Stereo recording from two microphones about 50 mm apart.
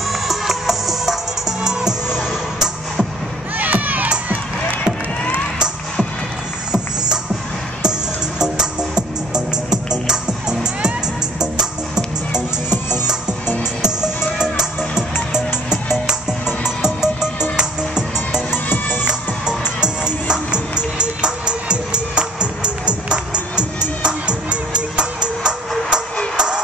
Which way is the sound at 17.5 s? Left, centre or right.
Centre.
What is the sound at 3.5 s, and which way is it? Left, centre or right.
Crowd, right.